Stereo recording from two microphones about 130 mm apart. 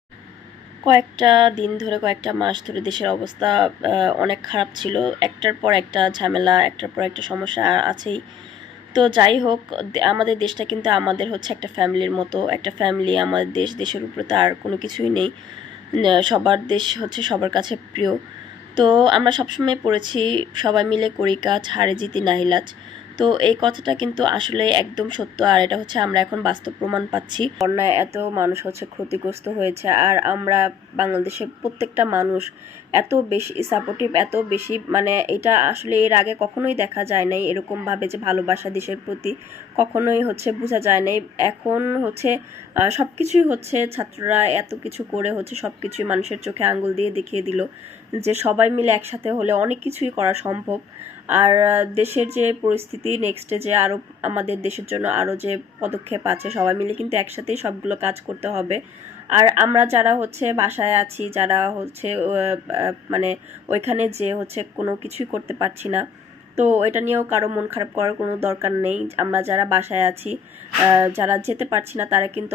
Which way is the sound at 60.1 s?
20° right (ahead or behind).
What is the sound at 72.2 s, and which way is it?
Speech, 45° right (ahead or behind).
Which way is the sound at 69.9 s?
55° right (ahead or behind).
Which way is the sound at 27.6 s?
25° right (ahead or behind).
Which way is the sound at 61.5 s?
25° right (ahead or behind).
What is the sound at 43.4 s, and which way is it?
A woman's voice, 20° right (ahead or behind).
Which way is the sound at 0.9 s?
35° right (ahead or behind).